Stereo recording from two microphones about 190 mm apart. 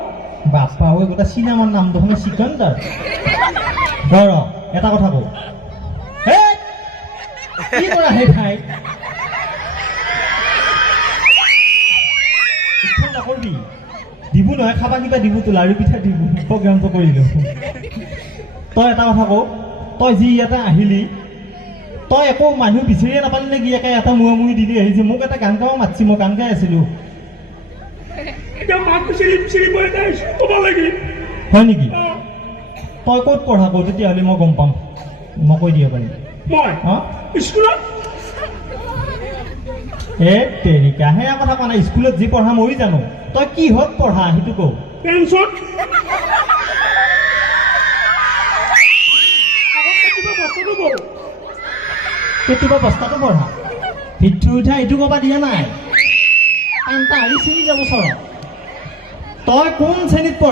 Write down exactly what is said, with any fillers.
বাপ্পা ঐ গোটা চিনেমাৰ নাম দেখোন চিকান্দাৰ ৰ এটা কথা কওঁ কি কৰা হে ঠাই নকৰবি দিবু নহয় খাবা কিবা দিবু তো লাড়ু পিঠা দিবু প্ৰগ্ৰামটো কৰিলো তই এটা কথা কওঁ তই যি ইয়াতে আহিলি তই একো মানুহ বিচাৰিয়ে নাপালি নেকি একে এটা মুৱা মুহি দিলি আহিছে মোক এটা গান গাব মাতছি মই গান গাই আছিলো হয় নেকি তই ক'ত পঢ়া কওঁ তেতিয়াহ'লে মই গম পাম মই কৈ দিব পাৰিম এ তেৰিকা সেয়া কথা কোৱা নাই স্কুলত যি পঢ়া মই জানো তই কিহত পঢ়া সেইটো কওঁ কেতিয়াবা বস্তাটো পঢ়া ভিতৰি উঠা এইটো ক'বা দিয়া নাই আনটা হাৰি চিনি যাব চৰ তই কোন শ্ৰেণীত পঢ়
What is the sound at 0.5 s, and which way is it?
A man's voice, 50° right (ahead or behind).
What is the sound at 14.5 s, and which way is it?
A man's voice, 50° right (ahead or behind).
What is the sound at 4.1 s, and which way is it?
A man's voice, 50° right (ahead or behind).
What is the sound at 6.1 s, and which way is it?
Cat, 50° right (ahead or behind).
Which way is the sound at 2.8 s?
55° left (ahead or behind).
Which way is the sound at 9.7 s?
45° left (ahead or behind).